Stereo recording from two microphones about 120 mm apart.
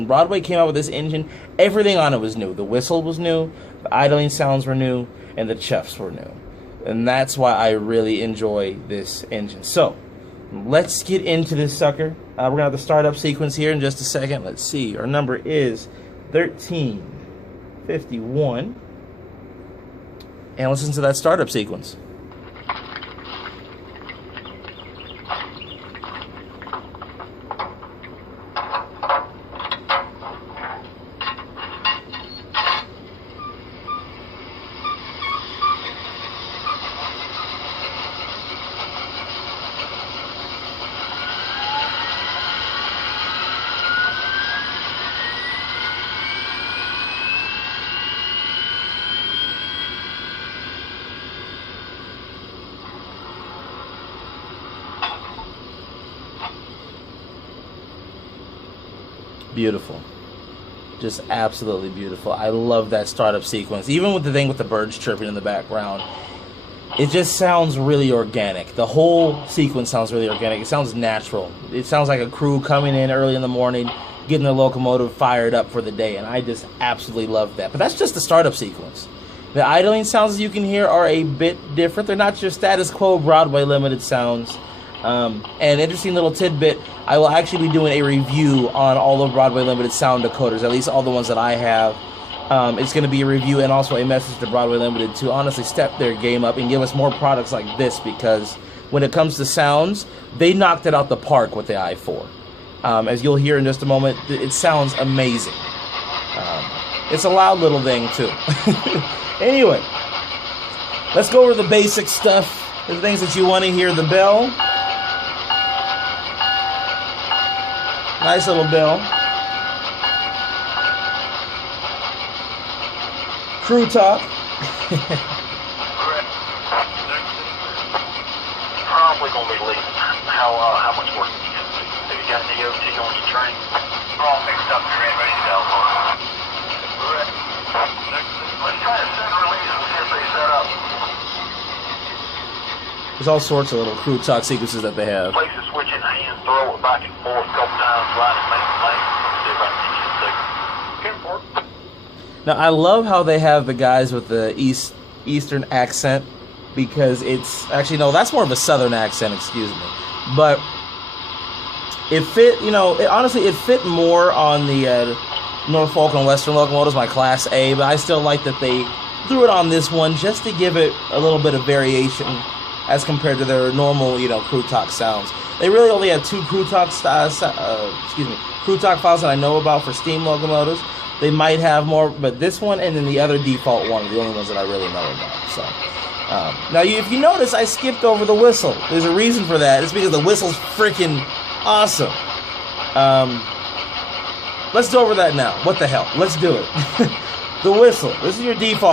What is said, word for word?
Broadway came out with this engine, everything on it was new. The whistle was new, the idling sounds were new, and the chuffs were new. And that's why I really enjoy this engine. So, let's get into this sucker. Uh, we're going to have the startup sequence here in just a second. Let's see. Our number is thirteen fifty-one. And listen to that startup sequence. Beautiful. Just absolutely beautiful. I love that startup sequence. Even with the thing with the birds chirping in the background, it just sounds really organic. The whole sequence sounds really organic. It sounds natural. It sounds like a crew coming in early in the morning, getting their locomotive fired up for the day, and I just absolutely love that. But that's just the startup sequence. The idling sounds you can hear are a bit different. They're not your status quo Broadway limited sounds. Um, and an interesting little tidbit, I will actually be doing a review on all of Broadway Limited sound decoders, at least all the ones that I have. Um, it's going to be a review and also a message to Broadway Limited to honestly step their game up and give us more products like this, because when it comes to sounds, they knocked it out the park with the i four. Um, as you'll hear in just a moment, it sounds amazing. Um, it's a loud little thing too. Anyway, let's go over the basic stuff, the things that you want to hear. The bell. Nice little bell. Crew talk. Probably gonna be late. How uh, how much work do you have? Have you got D O T on your train? We're all fixed up here and ready to go. Let's try to send release and see if they set up. There's all sorts of little crew talk sequences that they have. Place a switch in hand, throw it back and forth a couple times, right and make the lane. See if I can get you a signal. Now I love how they have the guys with the east eastern accent, because it's actually no, that's more of a southern accent. Excuse me, but it fit. You know, it, honestly, it fit more on the uh, Norfolk and Western locomotives, my Class A. But I still like that they threw it on this one just to give it a little bit of variation as compared to their normal, you know, crew talk sounds. They really only have two crew talk, uh, uh, excuse me, crew talk files that I know about for steam locomotives. They might have more, but this one and then the other default one are the only ones that I really know about. So um, now, you, if you notice, I skipped over the whistle. There's a reason for that. It's because the whistle's freaking awesome. Um, let's go over that now. What the hell? Let's do it. The whistle. This is your default.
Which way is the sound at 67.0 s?
5° right (ahead or behind).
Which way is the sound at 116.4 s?
25° left (ahead or behind).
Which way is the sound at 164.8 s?
5° right (ahead or behind).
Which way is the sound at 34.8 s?
20° left (ahead or behind).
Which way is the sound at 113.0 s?
15° right (ahead or behind).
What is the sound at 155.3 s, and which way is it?
Speech, 5° right (ahead or behind).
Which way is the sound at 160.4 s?
Centre (ahead or behind).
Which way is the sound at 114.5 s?
25° left (ahead or behind).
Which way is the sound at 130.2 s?
25° left (ahead or behind).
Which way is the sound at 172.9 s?
15° right (ahead or behind).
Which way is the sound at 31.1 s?
20° left (ahead or behind).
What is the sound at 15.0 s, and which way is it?
Speech, 5° right (ahead or behind).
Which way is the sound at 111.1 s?
15° right (ahead or behind).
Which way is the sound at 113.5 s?
Centre (ahead or behind).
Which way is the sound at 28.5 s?
25° left (ahead or behind).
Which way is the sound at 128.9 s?
25° left (ahead or behind).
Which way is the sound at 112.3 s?
45° right (ahead or behind).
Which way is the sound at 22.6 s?
25° left (ahead or behind).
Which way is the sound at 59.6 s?
15° right (ahead or behind).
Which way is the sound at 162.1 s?
10° right (ahead or behind).